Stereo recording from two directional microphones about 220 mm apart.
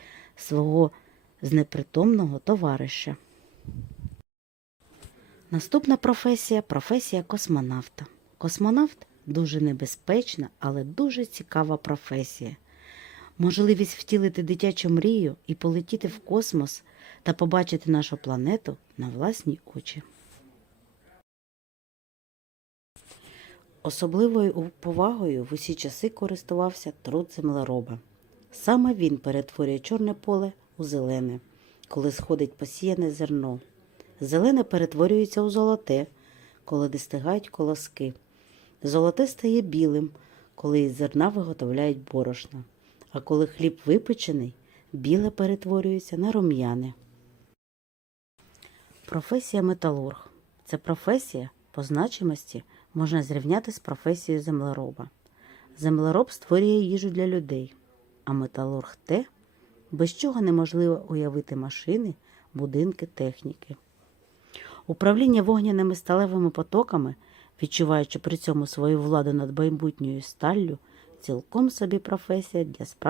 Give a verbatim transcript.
свого знепритомного товариша. Наступна професія – професія космонавта. Космонавт – дуже небезпечна, але дуже цікава професія. Можливість втілити дитячу мрію і полетіти в космос та побачити нашу планету на власні очі. Особливою повагою в усі часи користувався труд землероба. Саме він перетворює чорне поле у зелене, коли сходить посіяне зерно. Зелене перетворюється у золоте, коли достигають колоски. Золоте стає білим, коли із зерна виготовляють борошно. А коли хліб випечений, біле перетворюється на рум'яне. Професія металург. Це професія, по значимості, можна зрівняти з професією землероба. Землероб створює їжу для людей, а металург – те, без чого неможливо уявити машини, будинки, техніки. Управління вогняними сталевими потоками, відчуваючи при цьому свою владу над майбутньою сталлю, цілком собі професія для справ.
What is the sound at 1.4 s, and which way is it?
Speech, 40° right (ahead or behind).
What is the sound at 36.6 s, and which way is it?
Speech, 30° right (ahead or behind).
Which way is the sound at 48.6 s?
20° right (ahead or behind).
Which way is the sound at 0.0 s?
45° right (ahead or behind).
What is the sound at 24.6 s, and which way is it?
Speech, 35° right (ahead or behind).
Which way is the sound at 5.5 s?
45° right (ahead or behind).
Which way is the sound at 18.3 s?
45° right (ahead or behind).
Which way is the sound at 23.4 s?
35° right (ahead or behind).